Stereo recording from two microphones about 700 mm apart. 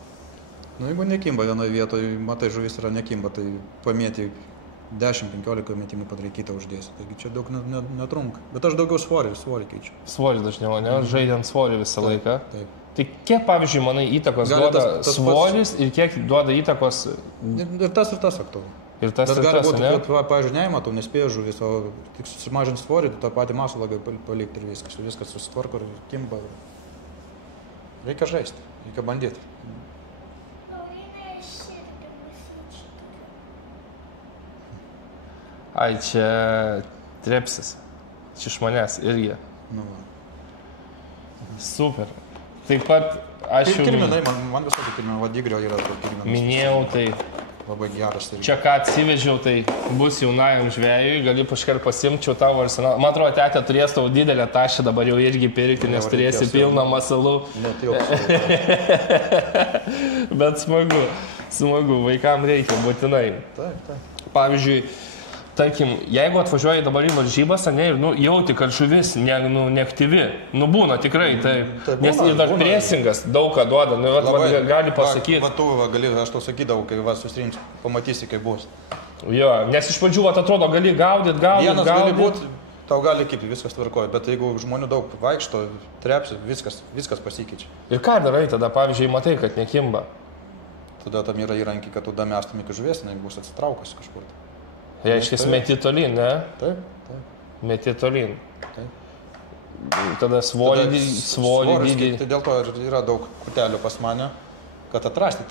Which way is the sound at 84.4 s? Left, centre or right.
Right.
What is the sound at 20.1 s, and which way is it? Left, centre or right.
A man's voice, right.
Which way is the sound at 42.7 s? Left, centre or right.
Left.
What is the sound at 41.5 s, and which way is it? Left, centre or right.
Speech, left.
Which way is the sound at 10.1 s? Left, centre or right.
Left.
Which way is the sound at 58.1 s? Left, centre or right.
Left.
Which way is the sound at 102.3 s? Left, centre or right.
Right.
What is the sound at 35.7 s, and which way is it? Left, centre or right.
Speech, left.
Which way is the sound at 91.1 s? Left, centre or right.
Right.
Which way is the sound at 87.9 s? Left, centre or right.
Left.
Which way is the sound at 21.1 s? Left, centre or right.
Right.